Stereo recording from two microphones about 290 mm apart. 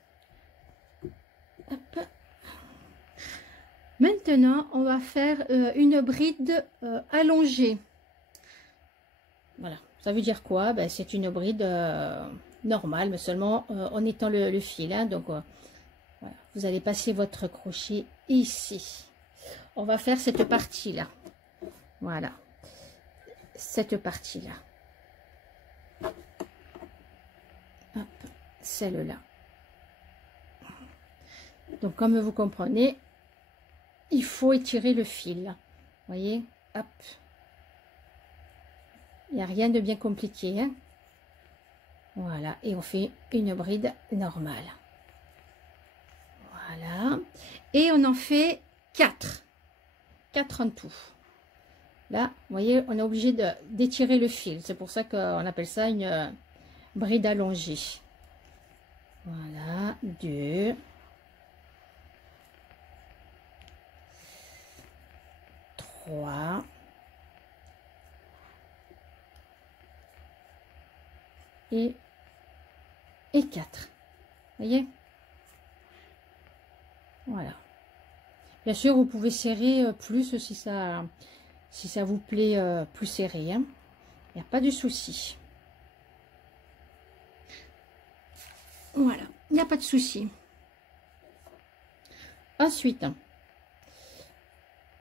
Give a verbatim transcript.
Hop. Maintenant, on va faire euh, une bride euh, allongée. Voilà, ça veut dire quoi? Ben, c'est une bride euh, normale, mais seulement euh, en étant le, le fil. Hein, donc, euh, voilà. Vous allez passer votre crochet ici. On va faire cette partie-là. Voilà, cette partie-là. Hop, celle-là. Donc, comme vous comprenez, il faut étirer le fil. Vous voyez, hop. Il n'y a rien de bien compliqué. Hein? Voilà, et on fait une bride normale. Voilà. Et on en fait quatre. quatre en tout. Là, vous voyez, on est obligé d'étirer le fil. C'est pour ça qu'on appelle ça une bride allongée. Voilà, deux. Trois. Et, et quatre. Vous voyez? Voilà. Bien sûr, vous pouvez serrer plus si ça, si ça vous plaît euh, plus serré. Hein. Il n'y a pas de souci. Voilà, il n'y a pas de souci. Ensuite,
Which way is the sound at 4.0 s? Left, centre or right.
Right.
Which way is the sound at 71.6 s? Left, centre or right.
Centre.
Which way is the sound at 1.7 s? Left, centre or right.
Centre.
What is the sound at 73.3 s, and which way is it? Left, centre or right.
Speech, centre.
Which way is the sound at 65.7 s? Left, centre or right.
Centre.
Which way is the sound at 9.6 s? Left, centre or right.
Right.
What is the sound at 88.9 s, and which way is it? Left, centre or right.
Speech, right.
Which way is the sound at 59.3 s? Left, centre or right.
Centre.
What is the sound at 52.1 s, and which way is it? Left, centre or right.
Speech, centre.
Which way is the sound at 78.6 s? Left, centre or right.
Centre.